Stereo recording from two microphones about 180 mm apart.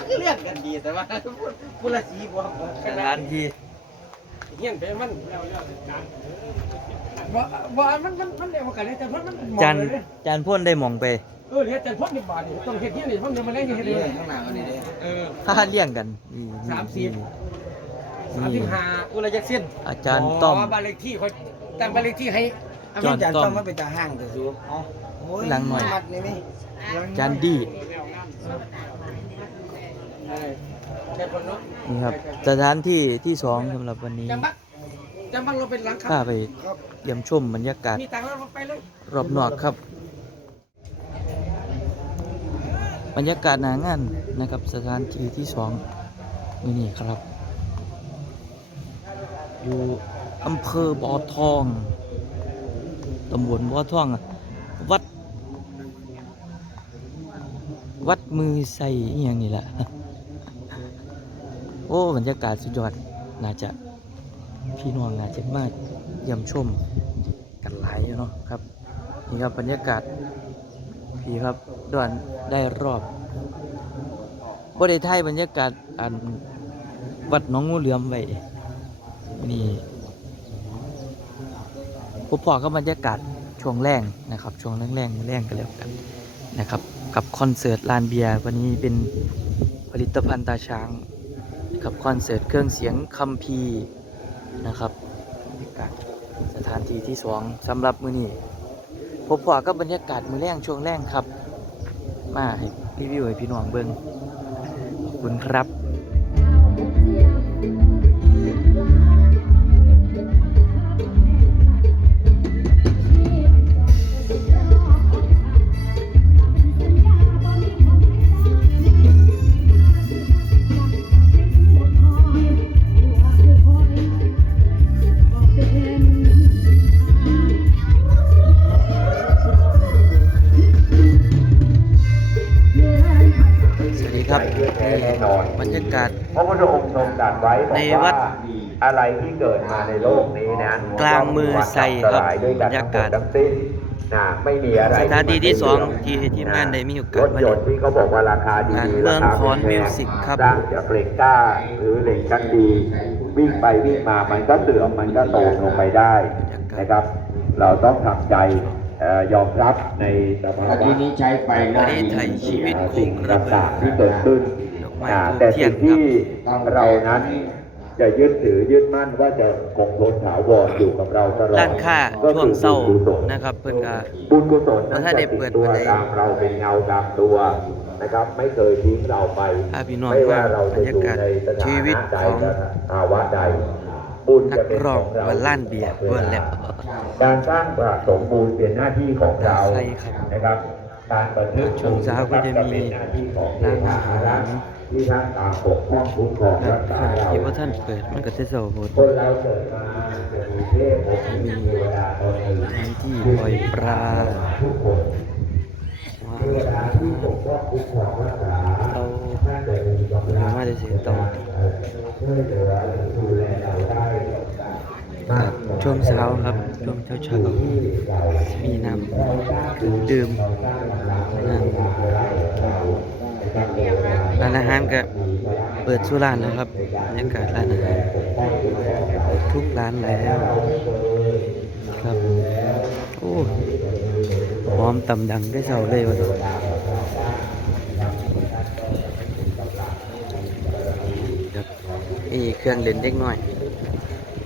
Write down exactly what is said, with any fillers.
เรียกกันดีแต่ว่าผู้ละสีบอกขนาดดีเงี้ยแต่มันว่าว่ามันมันมันเรียกว่ากันแต่มันมันจานจานพ่นได้มองไปเออเรียกจานพ่นนี่บาทต้องเฮ็ดเงี้ยนี่มันจะมาเล่นเฮ็ดเลยข้างหน้าก็นี่เด้เออถ้าเลี้ยงกันสามสิบสามสิบห้าอุระยักษ์เส้นอาจารย์ต้อมบ้านเลขที่เขาตั้งบ้านเลขที่ให้อาจารย์ต้อมมันเป็นตาห้างแต่สูงอ๋อหลังหน่อยอาจารย์ดีนี่ครับสถานที่ที่สองสำหรับวันนี้ข้าไปเยี่ยมชมบรรยากาศรอบนอกครับบรรยากาศหนางานนะครับสถานที่ที่สองนี่นี่ครับอยู่อำเภอบ่อทองตำบลบ่อทองวัดวัดมือใส่อย่างนี้แหละโอ้บรรยากาศสุดยอดน่าจะพี่น้องน่าจะมากเยี่ยมชมกันหลายเนาะครับนี่ครับบรรยากาศพี่ครับด่วนได้รอบบ่ได้ถ่ายบรรยากาศอันวัดหนองงูเหลือมไว้นี่ผมพอกับบรรยากาศช่วงแรงนะครับช่วงแรงแรงแรงกันแล้วกันนะครับกับคอนเสิร์ตลานเบียร์วันนี้เป็นผลิตภัณฑ์ตาช้างกับคอนเสิร์ตเครื่องเสียงคัมภีร์นะครับสถานที่ที่สองสำหรับมื้อนี้ผมพอกับบรรยากาศมื้อแรงช่วงแรงครับมาให้รีวิวให้พี่น้องเบิ่งขอบคุณครับบรรยากาศพระพุทธองค์ทรงตรัสไว้ในวัดอะไรที่เกิดมาในโลกนี้นะกลางมือใส่ครับบรรยากาศนะไม่มีอะไรสถานที่ที่สองที่ทีมงานได้มีโอกาสมาเล่นที่เขาบอกว่าราคาดีเมืองคอนมิวสิกครับสร้างจากเหล็กกล้าหรือเหล็กชั้นดีวิ่งไปวิ่งมามันก็เสื่อมมันก็โตลงไปได้นะครับเราต้องทำใจยอมรับในสภาวะที่นี้ใช้ไปนะสิ่งต่างๆที่เกิดขึ้นแต่สิ่งที่เรานั้นจะยึดถือยึดมั่นว่าจะคงทนถาวรอยู่กับเราตลอดด้านข้าช่วงเศร้านะครับเพื่อนบุญกุศลนั้นจะติดตัวตามเราเป็นเงาตามตัวนะครับไม่เคยทิ้งเราไปไม่ว่าเราจะอยู่ในสถานะใดภาวะใดบุญจะเป็นของเราล้านเบียร์เพื่อนแล้วการสร้างประสมบูรณ์เป็นหน้าที่ของเรานะครับการบันทึกช่วงเช้าก็จะมีนางอาหารที่ท่านตามปกป้องคุ้มครองรักษาเราที่ว่าท่านเปิดมันก็จะเศร้าหมดคนเราเกิดมาจะมีเทพมีเทวดาตนหนึ่งที่ปล่อยปลาทุกคนเทวดาที่ปกป้องคุ้มครองรักษาเราท่านจะมีกำลังมาจะเสียต่อช่วยเหลือดูแลเราได้ช่วงเช้าครับช่วงเช้าเช้ามีน้ำดื่มร้านอาหารก็เปิดสุราแล้วครับบรรยากาศร้านอาหารทุกร้านแล้วครับโอ้หอมตำดังได้เช้าเลยวันครับนี่เครื่องเล่นเด็กน้อย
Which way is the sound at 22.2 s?
60° left (ahead or behind).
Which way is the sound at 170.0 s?
30° left (ahead or behind).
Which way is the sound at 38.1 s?
5° right (ahead or behind).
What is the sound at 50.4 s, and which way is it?
Speech, 20° left (ahead or behind).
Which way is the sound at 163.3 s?
35° right (ahead or behind).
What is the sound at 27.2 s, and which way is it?
A man's voice, 20° left (ahead or behind).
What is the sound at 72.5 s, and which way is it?
A man's voice, 30° left (ahead or behind).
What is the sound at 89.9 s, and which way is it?
Speech, centre (ahead or behind).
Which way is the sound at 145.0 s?
5° left (ahead or behind).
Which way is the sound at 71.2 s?
15° left (ahead or behind).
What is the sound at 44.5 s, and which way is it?
Speech, 30° left (ahead or behind).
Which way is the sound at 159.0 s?
5° right (ahead or behind).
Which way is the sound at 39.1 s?
20° left (ahead or behind).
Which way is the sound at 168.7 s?
65° left (ahead or behind).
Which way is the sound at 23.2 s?
40° left (ahead or behind).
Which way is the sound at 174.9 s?
15° left (ahead or behind).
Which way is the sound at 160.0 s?
55° right (ahead or behind).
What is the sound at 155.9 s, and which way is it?
A man's voice, 15° left (ahead or behind).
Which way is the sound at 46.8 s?
30° left (ahead or behind).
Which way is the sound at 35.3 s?
70° left (ahead or behind).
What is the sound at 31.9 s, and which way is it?
A man's voice, 15° left (ahead or behind).